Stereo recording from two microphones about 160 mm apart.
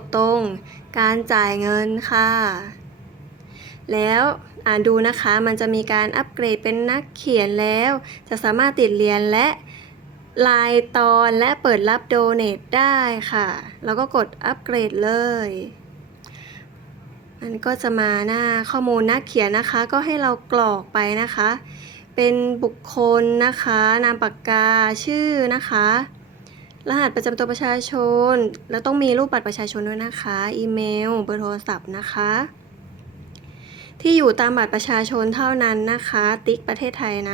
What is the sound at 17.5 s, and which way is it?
A woman's voice, 25° right (ahead or behind).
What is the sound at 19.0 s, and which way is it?
A woman's voice, 25° right (ahead or behind).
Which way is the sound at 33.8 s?
30° right (ahead or behind).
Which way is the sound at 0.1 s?
15° right (ahead or behind).